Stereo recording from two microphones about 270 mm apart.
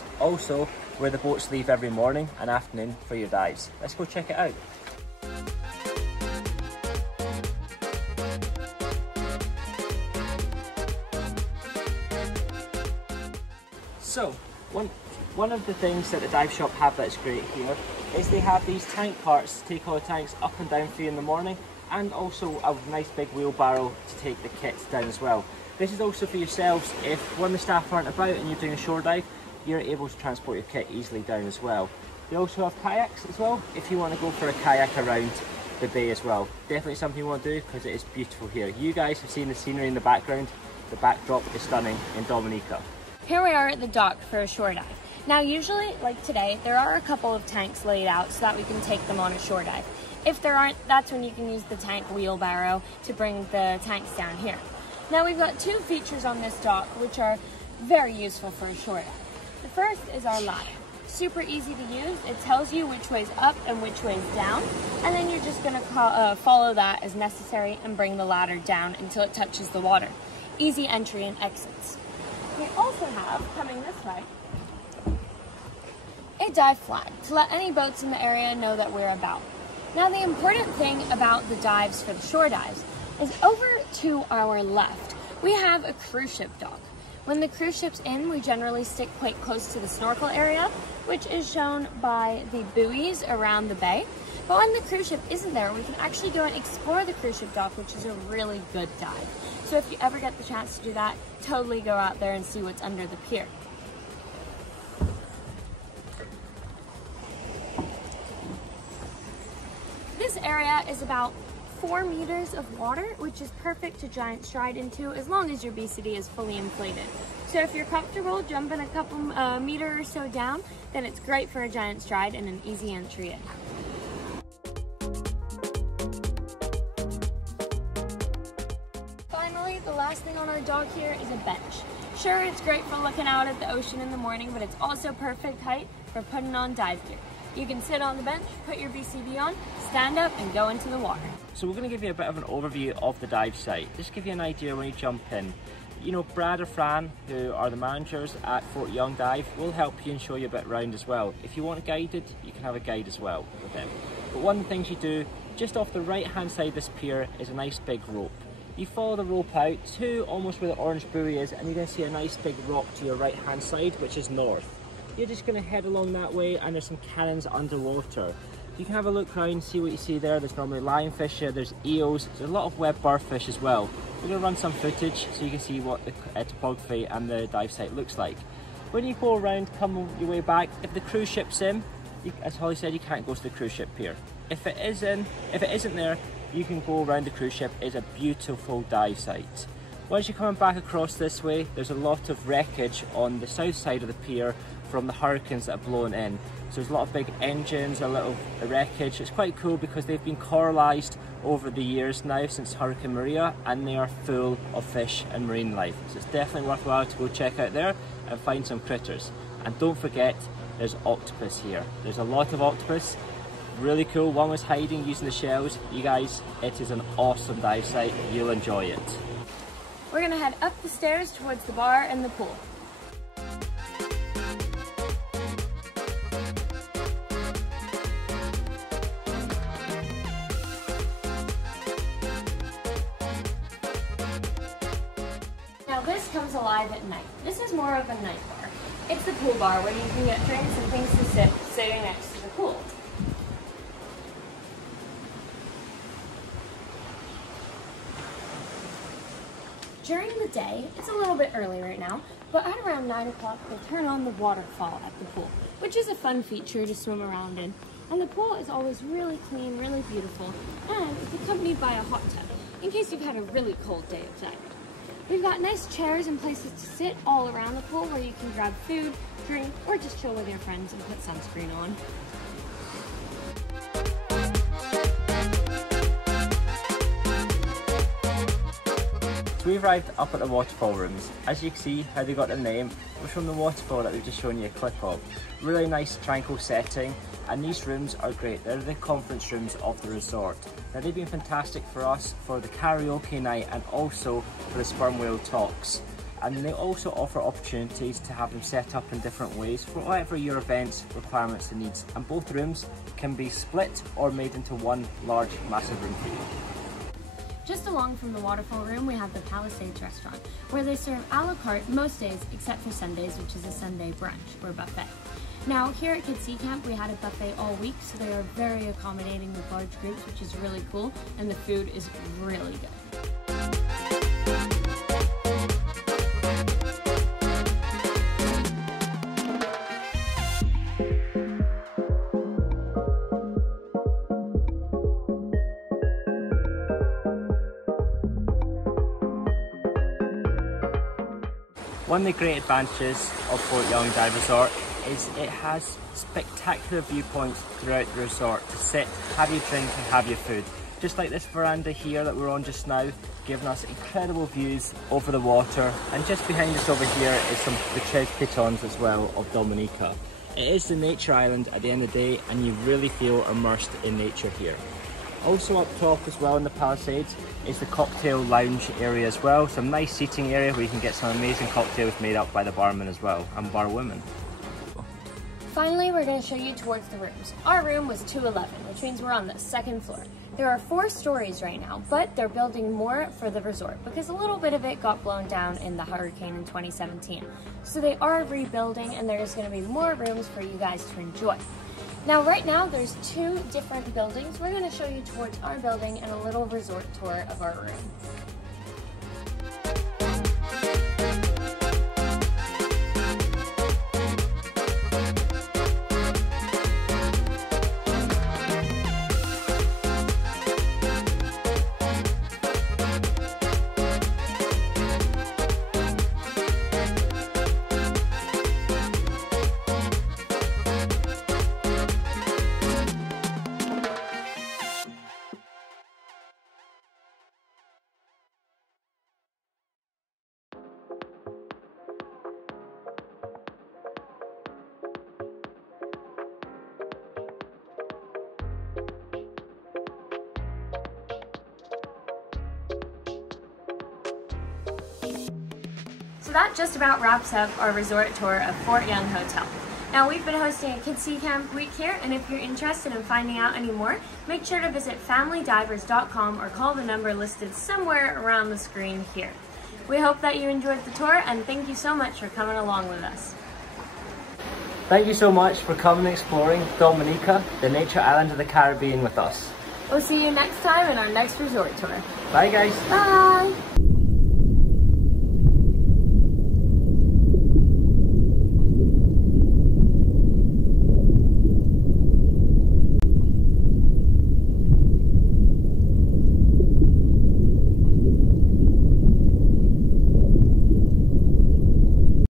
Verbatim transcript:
Also, where the boats leave every morning and afternoon for your dives. Let's go check it out. So, one, one of the things that the dive shop have that's great here is they have these tank carts to take all the tanks up and down for you in the morning, and also a nice big wheelbarrow to take the kit down as well. This is also for yourselves if one of the staff aren't about and you're doing a shore dive, you're able to transport your kit easily down as well. They also have kayaks as well if you want to go for a kayak around the bay as well. Definitely something you want to do because it is beautiful here. You guys have seen the scenery in the background. The backdrop is stunning in Dominica. Here we are at the dock for a shore dive. Now usually, like today, there are a couple of tanks laid out so that we can take them on a shore dive. If there aren't, that's when you can use the tank wheelbarrow to bring the tanks down here. Now we've got two features on this dock which are very useful for a shore dive. The first is our ladder. Super easy to use. It tells you which way's up and which way's down, and then you're just going to uh, follow that as necessary and bring the ladder down until it touches the water. Easy entry and exits. We also have, coming this way, a dive flag to let any boats in the area know that we're about. Now the important thing about the dives for the shore dives is over to our left, we have a cruise ship dock. When the cruise ship's in, we generally stick quite close to the snorkel area, which is shown by the buoys around the bay. But when the cruise ship isn't there, we can actually go and explore the cruise ship dock, which is a really good dive. So if you ever get the chance to do that, totally go out there and see what's under the pier. This area is about four meters of water, which is perfect to giant stride into as long as your B C D is fully inflated. So if you're comfortable jumping a couple uh, meter or so down, then it's great for a giant stride and an easy entry in. Finally, the last thing on our dock here is a bench. Sure, it's great for looking out at the ocean in the morning, but it's also perfect height for putting on dive gear. You can sit on the bench, put your B C D on, stand up and go into the water. So we're going to give you a bit of an overview of the dive site. Just give you an idea when you jump in. You know, Brad or Fran, who are the managers at Fort Young Dive, will help you and show you a bit around as well. If you want it guided, you can have a guide as well with them. But one of the things you do, just off the right hand side of this pier is a nice big rope. You follow the rope out to almost where the orange buoy is, and you're going to see a nice big rock to your right hand side, which is north. You're just going to head along that way, and there's some cannons underwater. You can have a look around, see what you see there. There's normally lionfish here, there's eels, there's a lot of web barfish as well. We're going to run some footage so you can see what the uh, topography and the dive site looks like. When you go around, come your way back, if the cruise ship's in, you, as Holly said, you can't go to the cruise ship pier. If it is in, if it isn't there, you can go around the cruise ship. It's a beautiful dive site. Once you're coming back across this way, there's a lot of wreckage on the south side of the pier from the hurricanes that have blown in. So there's a lot of big engines, a little wreckage. It's quite cool because they've been coralized over the years now since Hurricane Maria, and they are full of fish and marine life. So it's definitely worthwhile to go check out there and find some critters. And don't forget, there's octopus here. There's a lot of octopus. Really cool. One was hiding using the shells. You guys, it is an awesome dive site. You'll enjoy it. We're gonna head up the stairs towards the bar and the pool. Now this comes alive at night. This is more of a night bar. It's the pool bar where you can get drinks and things to sip sitting next to the pool. During the day, it's a little bit early right now, but at around nine o'clock they turn on the waterfall at the pool, which is a fun feature to swim around in. And the pool is always really clean, really beautiful, and it's accompanied by a hot tub, in case you've had a really cold day of diving. We've got nice chairs and places to sit all around the pool where you can grab food, drink, or just chill with your friends and put sunscreen on. So we've arrived up at the waterfall rooms. As you can see, how they got their name was from the waterfall that we've just shown you a clip of. Really nice tranquil setting, and these rooms are great. They're the conference rooms of the resort. Now they've been fantastic for us for the karaoke night and also for the sperm whale talks. And they also offer opportunities to have them set up in different ways for whatever your events, requirements and needs. And both rooms can be split or made into one large massive room for you. Just along from the waterfall room, we have the Palisades restaurant, where they serve a la carte most days except for Sundays, which is a Sunday brunch or buffet. Now, here at Kids Sea Camp, we had a buffet all week, so they are very accommodating with large groups, which is really cool, and the food is really good. One of the great advantages of Fort Young Dive Resort is it has spectacular viewpoints throughout the resort to sit, have your drink and have your food. Just like this veranda here that we're on just now, giving us incredible views over the water, and just behind us over here is some of the Tres Pitons as well of Dominica. It is the nature island at the end of the day, and you really feel immersed in nature here. Also up top as well in the Palisades is the cocktail lounge area as well. Some nice seating area where you can get some amazing cocktails made up by the barman as well, and bar women. Finally, we're going to show you towards the rooms. Our room was two eleven, which means we're on the second floor. There are four stories right now, but they're building more for the resort because a little bit of it got blown down in the hurricane in twenty seventeen. So they are rebuilding, and there's going to be more rooms for you guys to enjoy. Now right now there's two different buildings. We're going to show you towards our building and a little resort tour of our room. So that just about wraps up our resort tour of Fort Young Hotel. Now we've been hosting a Kids Sea Camp week here, and if you're interested in finding out any more, make sure to visit family divers dot com or call the number listed somewhere around the screen here. We hope that you enjoyed the tour, and thank you so much for coming along with us. Thank you so much for coming and exploring Dominica, the nature island of the Caribbean with us. We'll see you next time in our next resort tour. Bye guys. Bye.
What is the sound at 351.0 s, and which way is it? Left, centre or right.
Speech, centre.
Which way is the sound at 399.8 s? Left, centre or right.
Centre.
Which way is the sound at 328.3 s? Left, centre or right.
Centre.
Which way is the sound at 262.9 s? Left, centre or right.
Left.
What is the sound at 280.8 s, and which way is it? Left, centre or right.
Speech, centre.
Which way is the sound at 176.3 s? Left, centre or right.
Centre.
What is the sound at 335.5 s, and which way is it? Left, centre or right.
Music, centre.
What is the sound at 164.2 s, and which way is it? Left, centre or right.
Speech, right.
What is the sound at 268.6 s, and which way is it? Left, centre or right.
A woman's voice, left.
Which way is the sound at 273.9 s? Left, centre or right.
Centre.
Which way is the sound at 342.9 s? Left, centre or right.
Centre.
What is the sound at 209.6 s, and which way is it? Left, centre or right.
Speech, centre.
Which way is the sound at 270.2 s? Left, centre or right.
Left.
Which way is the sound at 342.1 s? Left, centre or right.
Centre.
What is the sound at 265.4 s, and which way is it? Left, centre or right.
A woman's voice, left.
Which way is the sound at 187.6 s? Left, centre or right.
Centre.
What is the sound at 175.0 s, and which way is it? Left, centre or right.
Speech, right.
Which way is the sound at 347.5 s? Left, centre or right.
Centre.